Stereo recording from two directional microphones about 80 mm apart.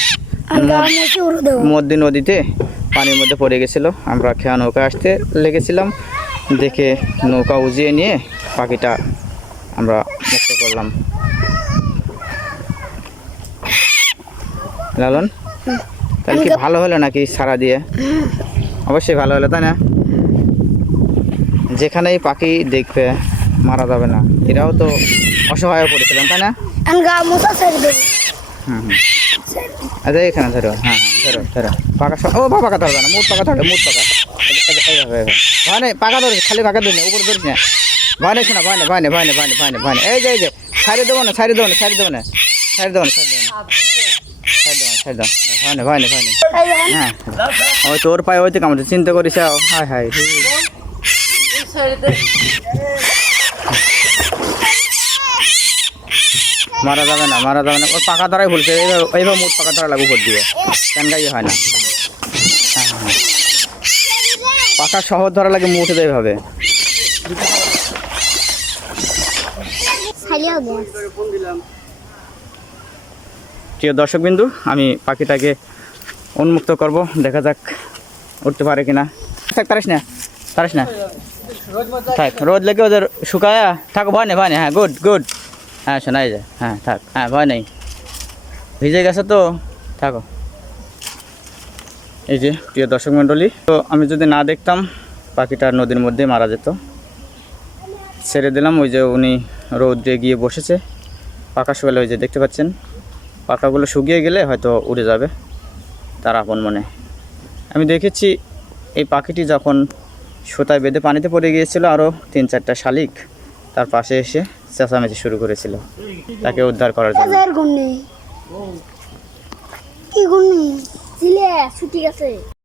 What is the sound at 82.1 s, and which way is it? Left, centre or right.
Speech, centre.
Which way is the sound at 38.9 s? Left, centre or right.
Centre.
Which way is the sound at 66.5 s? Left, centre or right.
Centre.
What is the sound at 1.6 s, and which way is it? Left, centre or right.
Speech, centre.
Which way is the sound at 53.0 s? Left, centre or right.
Centre.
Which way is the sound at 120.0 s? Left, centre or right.
Right.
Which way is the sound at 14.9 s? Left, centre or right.
Centre.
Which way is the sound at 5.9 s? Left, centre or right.
Centre.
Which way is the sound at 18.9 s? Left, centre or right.
Centre.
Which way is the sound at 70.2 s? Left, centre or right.
Right.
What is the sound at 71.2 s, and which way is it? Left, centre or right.
Speech, right.